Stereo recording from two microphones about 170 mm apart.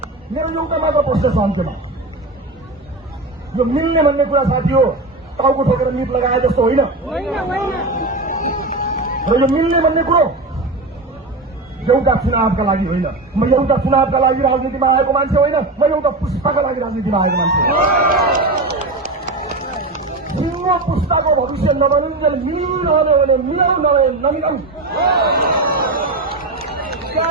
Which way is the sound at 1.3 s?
25° right (ahead or behind).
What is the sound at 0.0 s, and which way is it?
A man's voice, 40° right (ahead or behind).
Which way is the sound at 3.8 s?
30° right (ahead or behind).